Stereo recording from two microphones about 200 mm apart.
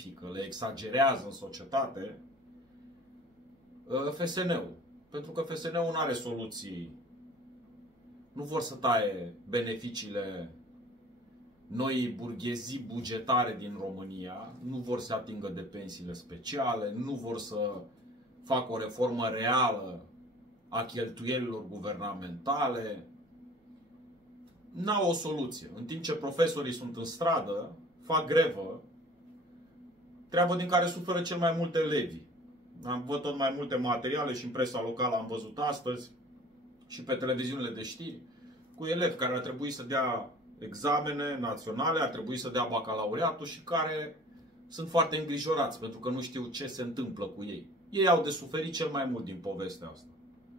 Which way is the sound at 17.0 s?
20° right (ahead or behind).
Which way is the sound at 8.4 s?
20° right (ahead or behind).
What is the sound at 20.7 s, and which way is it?
Speech, 20° right (ahead or behind).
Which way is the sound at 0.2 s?
20° right (ahead or behind).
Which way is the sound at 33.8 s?
20° right (ahead or behind).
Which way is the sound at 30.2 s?
20° right (ahead or behind).